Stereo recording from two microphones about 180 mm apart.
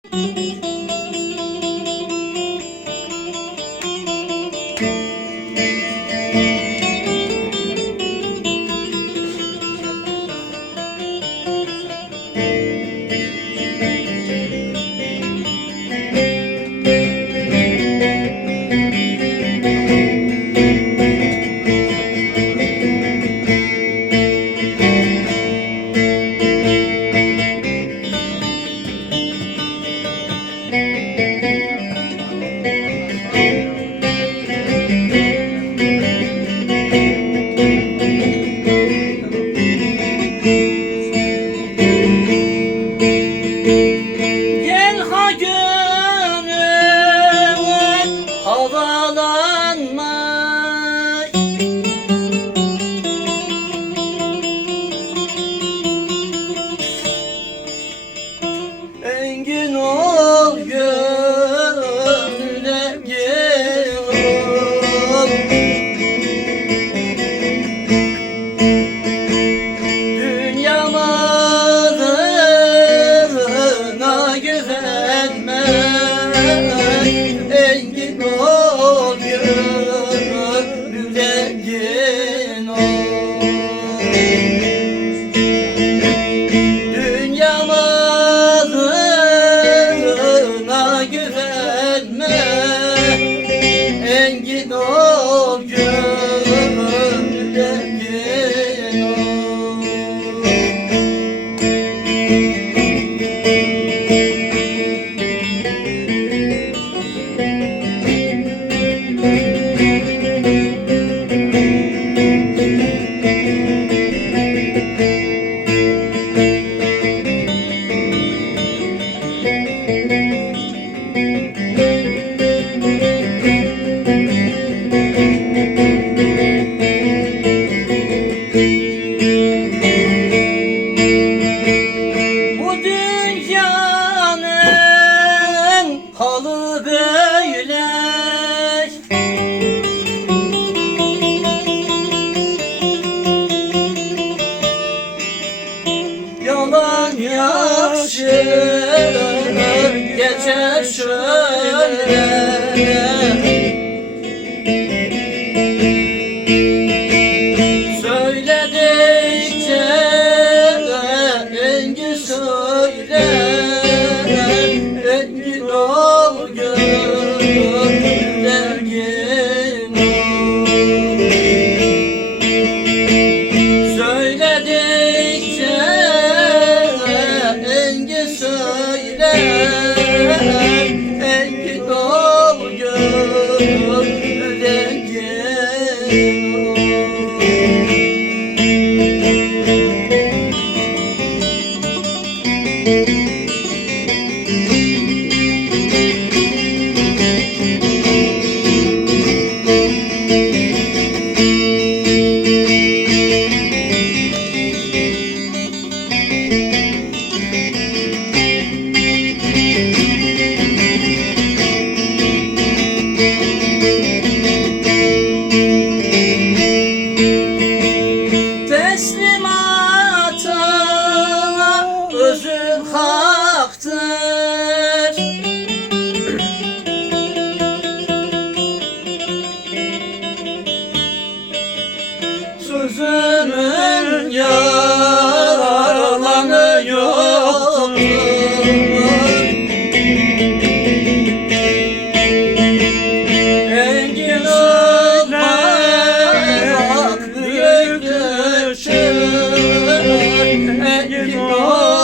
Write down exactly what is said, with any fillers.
Engin ol gönlüm gel ol. Dünya malına güvenme. Engin ol gönlüm gel ol. Engin ol gönlümde gel ol. Halı böyle yalan yakşı geçer şöyle. Söyledikçe engin söyle. Engin ol gönlümde gel ol. Söyledikçe engin söyle. Engin ol gönlümde gel ol. Özün haktır. Sözünün yalanı yoktur. Engin olmak büyük düşür. Engin ol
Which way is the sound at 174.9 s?
5° right (ahead or behind).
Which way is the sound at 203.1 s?
40° left (ahead or behind).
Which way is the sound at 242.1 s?
40° left (ahead or behind).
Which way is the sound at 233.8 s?
Centre (ahead or behind).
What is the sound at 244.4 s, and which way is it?
Chant, 5° right (ahead or behind).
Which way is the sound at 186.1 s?
45° left (ahead or behind).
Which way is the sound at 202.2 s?
15° left (ahead or behind).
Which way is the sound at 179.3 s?
40° left (ahead or behind).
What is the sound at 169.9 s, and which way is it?
Music, 35° left (ahead or behind).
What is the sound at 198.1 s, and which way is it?
Music, 15° left (ahead or behind).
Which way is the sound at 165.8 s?
Centre (ahead or behind).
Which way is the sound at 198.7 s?
35° left (ahead or behind).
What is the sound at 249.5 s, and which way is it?
Music, 40° left (ahead or behind).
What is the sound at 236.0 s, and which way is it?
Chant, 5° right (ahead or behind).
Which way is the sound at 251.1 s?
5° right (ahead or behind).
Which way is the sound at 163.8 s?
30° left (ahead or behind).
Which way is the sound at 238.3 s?
35° left (ahead or behind).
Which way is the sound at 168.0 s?
35° left (ahead or behind).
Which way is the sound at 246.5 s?
5° right (ahead or behind).